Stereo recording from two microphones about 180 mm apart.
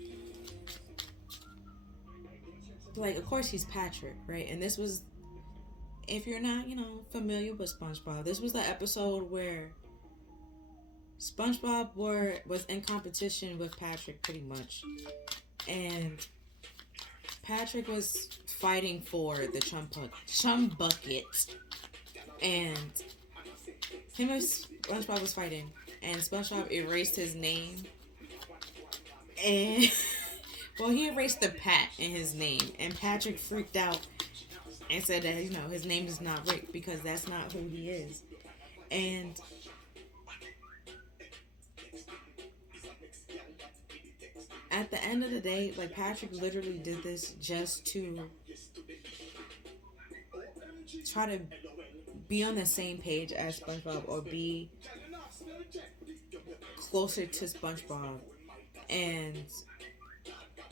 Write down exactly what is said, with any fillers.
Like, of course he's Patrick, right? And this was, if you're not, you know, familiar with SpongeBob, this was the episode where SpongeBob were, was in competition with Patrick pretty much. And Patrick was fighting for the chum, chum bucket. And him and SpongeBob was fighting. And SpongeBob erased his name. And, well, he erased the Pat in his name. And Patrick freaked out and said that, you know, his name is not Rick because that's not who he is. And at the end of the day, like, Patrick literally did this just to try to be on the same page as SpongeBob or be closer to SpongeBob. And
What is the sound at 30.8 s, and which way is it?
Speech, 45° left (ahead or behind).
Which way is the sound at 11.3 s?
45° left (ahead or behind).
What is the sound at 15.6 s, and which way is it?
A woman's voice, 45° left (ahead or behind).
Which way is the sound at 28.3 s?
25° left (ahead or behind).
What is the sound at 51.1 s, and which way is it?
Speech, 45° left (ahead or behind).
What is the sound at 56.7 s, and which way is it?
Speech, 45° left (ahead or behind).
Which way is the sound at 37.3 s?
45° left (ahead or behind).